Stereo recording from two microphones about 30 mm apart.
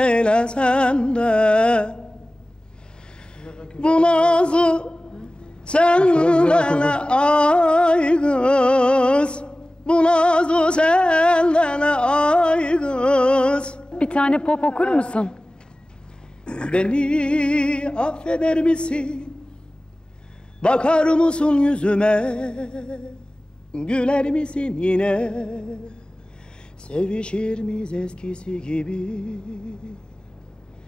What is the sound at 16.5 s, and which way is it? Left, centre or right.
Speech, left.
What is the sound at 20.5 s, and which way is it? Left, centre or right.
Speech, left.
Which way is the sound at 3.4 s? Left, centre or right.
Left.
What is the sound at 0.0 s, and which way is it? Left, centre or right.
Music, left.